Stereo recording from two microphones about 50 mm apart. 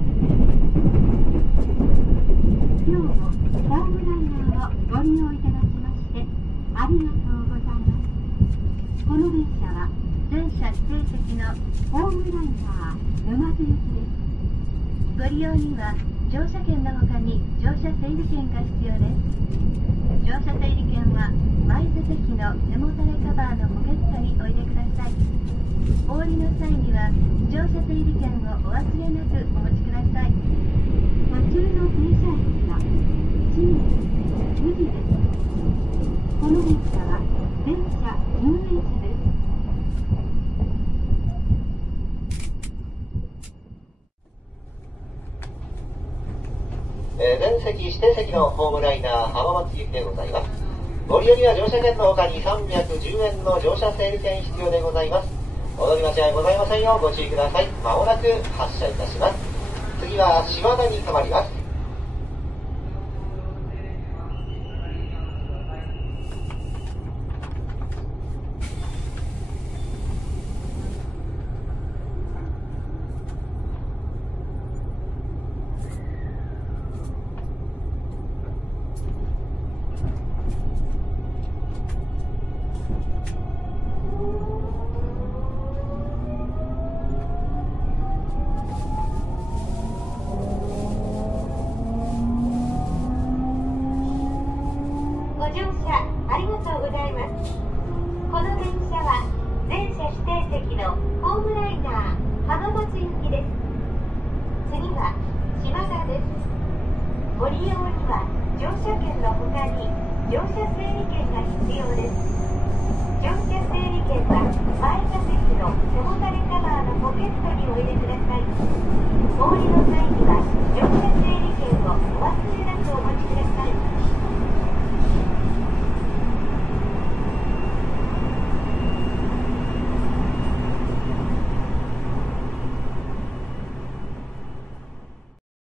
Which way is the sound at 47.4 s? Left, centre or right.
Left.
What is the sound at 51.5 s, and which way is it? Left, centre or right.
Speech, left.